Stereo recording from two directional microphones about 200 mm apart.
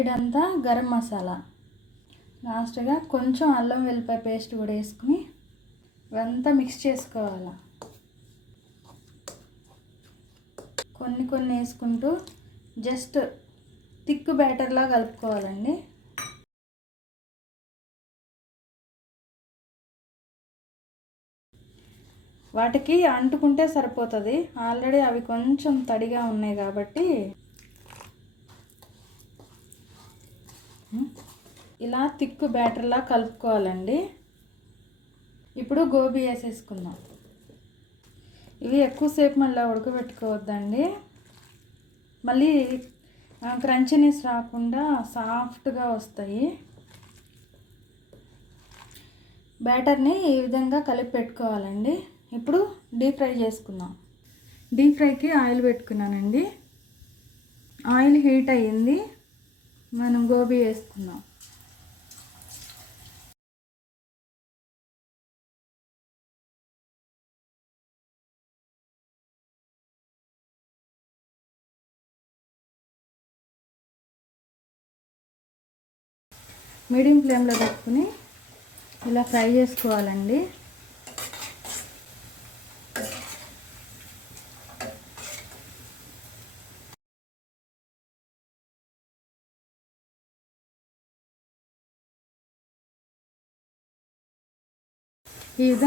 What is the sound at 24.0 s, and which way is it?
A woman's voice, 40° left (ahead or behind).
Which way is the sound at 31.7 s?
35° left (ahead or behind).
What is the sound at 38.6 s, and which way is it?
A woman's voice, 40° left (ahead or behind).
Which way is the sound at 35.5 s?
35° left (ahead or behind).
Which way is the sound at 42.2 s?
40° left (ahead or behind).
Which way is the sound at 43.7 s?
40° left (ahead or behind).